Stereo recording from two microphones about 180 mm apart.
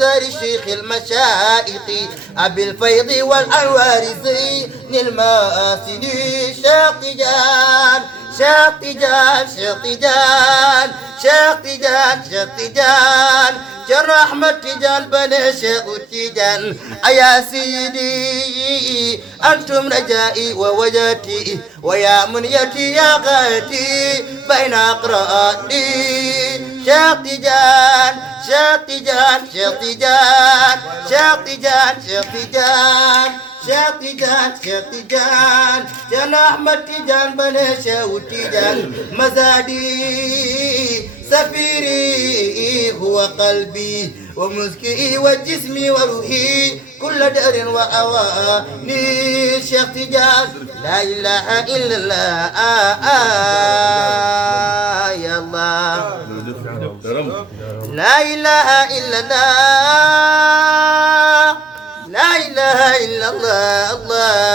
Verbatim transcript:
شيخ المشائق أبي الفيض والأنوار زين المآسن شاقجان شاقجان شاقجان شاقجان شاقجان شر أحمد تجان بني شيخ تجان أيا سيدي أنتم رجائي ووجاتي ويا منيتي يا غايتي بين أقراني شيخ تجان شيخ تجان شيخ تجان شيخ تجان شيخ تجان شيخ تجان شيخ تجان شيخ أحمد تجان بني شيخ تجان مزادي سفيري هو قلبي ومسكي وجسمي وروحي كل دار وأواني شيخ تجان لا إله إلا الله آه آه يا الله لا إله إلا الله لا إله إلا الله الله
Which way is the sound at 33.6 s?
45° left (ahead or behind).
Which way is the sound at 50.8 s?
10° left (ahead or behind).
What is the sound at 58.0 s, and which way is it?
Music, centre (ahead or behind).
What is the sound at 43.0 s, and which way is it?
Speech, 45° left (ahead or behind).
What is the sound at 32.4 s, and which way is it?
Female singing, 20° left (ahead or behind).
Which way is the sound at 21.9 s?
Centre (ahead or behind).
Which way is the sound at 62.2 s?
Centre (ahead or behind).